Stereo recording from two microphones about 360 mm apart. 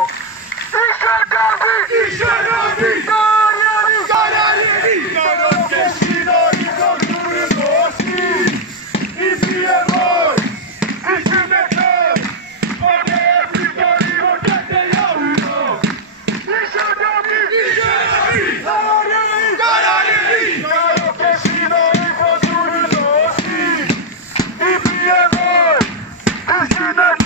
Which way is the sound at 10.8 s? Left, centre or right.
Centre.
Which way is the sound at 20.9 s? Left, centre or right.
Centre.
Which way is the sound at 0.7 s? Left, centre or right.
Centre.